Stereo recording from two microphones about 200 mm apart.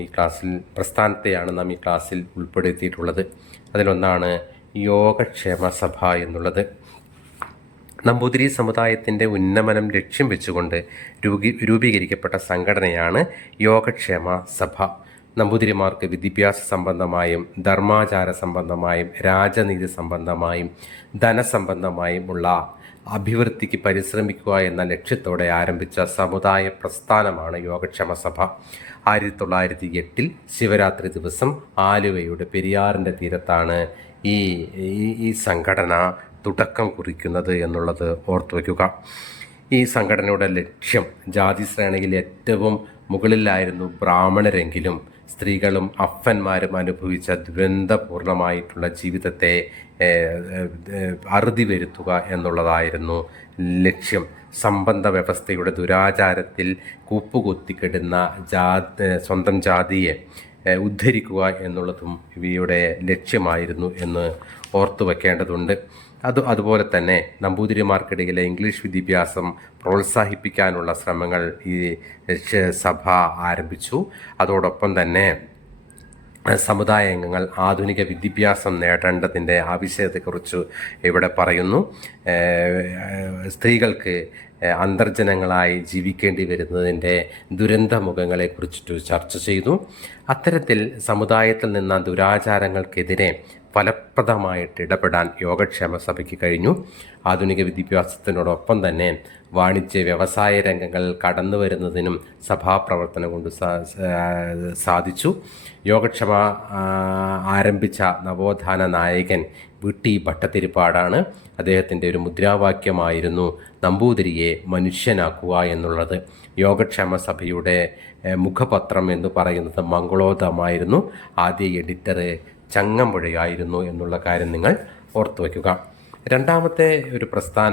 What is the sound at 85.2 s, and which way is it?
Speech, 20° left (ahead or behind).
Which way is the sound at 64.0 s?
25° left (ahead or behind).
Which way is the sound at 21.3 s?
20° left (ahead or behind).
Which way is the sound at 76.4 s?
20° left (ahead or behind).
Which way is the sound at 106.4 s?
20° left (ahead or behind).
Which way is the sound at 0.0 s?
20° left (ahead or behind).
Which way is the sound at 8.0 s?
15° left (ahead or behind).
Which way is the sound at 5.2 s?
20° left (ahead or behind).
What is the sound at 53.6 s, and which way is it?
Speech, 15° left (ahead or behind).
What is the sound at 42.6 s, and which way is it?
Speech, 30° left (ahead or behind).